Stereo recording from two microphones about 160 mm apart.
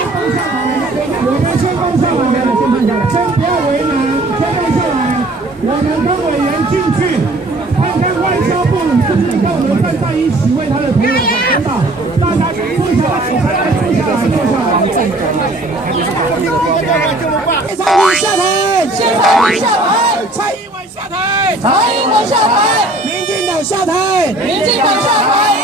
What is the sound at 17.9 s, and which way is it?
Boing, centre (ahead or behind).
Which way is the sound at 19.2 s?
Centre (ahead or behind).